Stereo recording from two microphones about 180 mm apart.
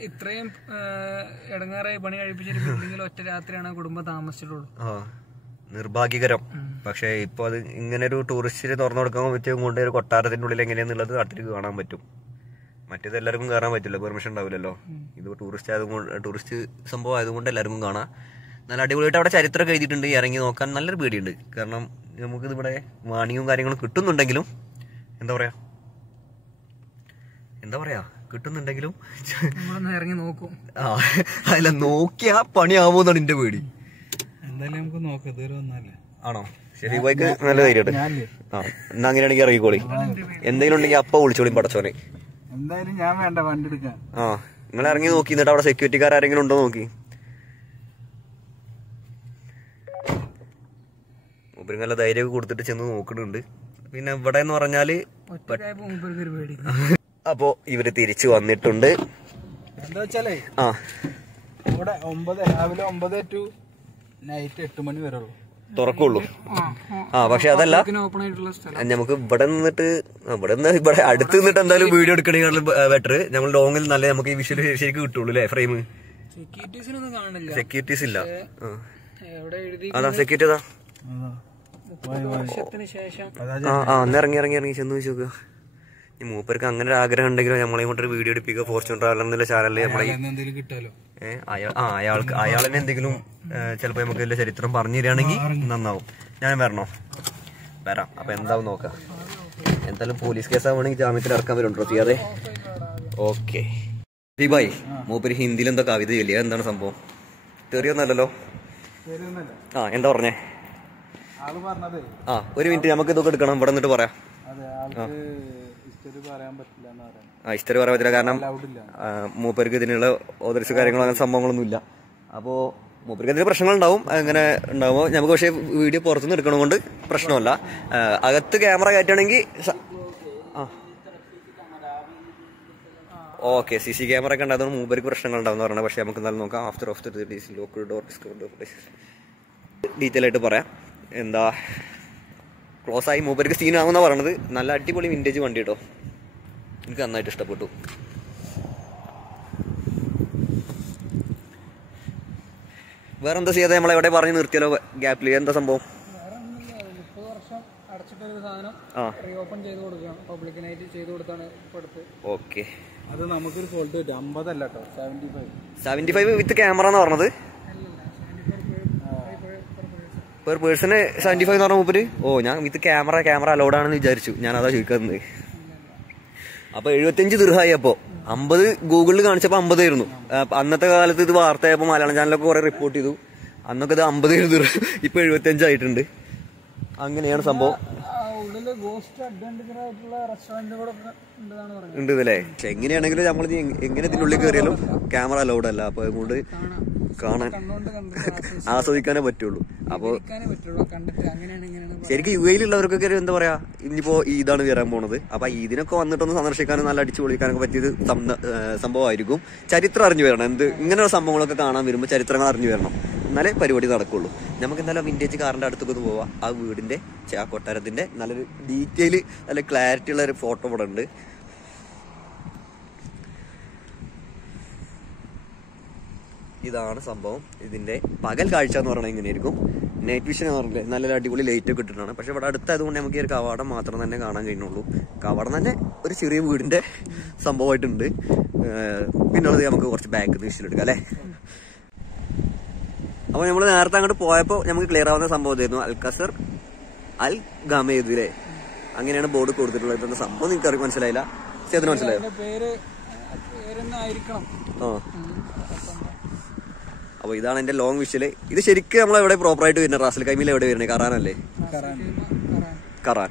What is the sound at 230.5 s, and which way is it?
Speech, 30° right (ahead or behind).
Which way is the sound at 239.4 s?
10° right (ahead or behind).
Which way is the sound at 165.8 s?
Centre (ahead or behind).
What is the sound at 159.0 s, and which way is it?
A man's voice, 10° right (ahead or behind).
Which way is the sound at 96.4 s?
Centre (ahead or behind).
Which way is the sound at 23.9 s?
5° right (ahead or behind).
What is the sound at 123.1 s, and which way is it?
Speech, 10° right (ahead or behind).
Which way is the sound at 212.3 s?
20° right (ahead or behind).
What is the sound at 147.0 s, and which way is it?
Speech, centre (ahead or behind).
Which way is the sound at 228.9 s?
15° right (ahead or behind).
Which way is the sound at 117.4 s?
Centre (ahead or behind).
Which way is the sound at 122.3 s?
10° left (ahead or behind).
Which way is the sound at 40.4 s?
25° right (ahead or behind).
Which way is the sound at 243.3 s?
10° right (ahead or behind).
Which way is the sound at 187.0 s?
25° right (ahead or behind).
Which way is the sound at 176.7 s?
20° right (ahead or behind).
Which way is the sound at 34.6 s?
40° right (ahead or behind).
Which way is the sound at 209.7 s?
5° right (ahead or behind).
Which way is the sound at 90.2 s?
55° right (ahead or behind).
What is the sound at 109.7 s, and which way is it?
A man's voice, 10° right (ahead or behind).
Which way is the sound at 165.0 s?
30° right (ahead or behind).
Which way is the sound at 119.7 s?
5° right (ahead or behind).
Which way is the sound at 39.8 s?
5° right (ahead or behind).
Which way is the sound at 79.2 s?
55° right (ahead or behind).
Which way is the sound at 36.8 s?
20° right (ahead or behind).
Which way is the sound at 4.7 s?
5° right (ahead or behind).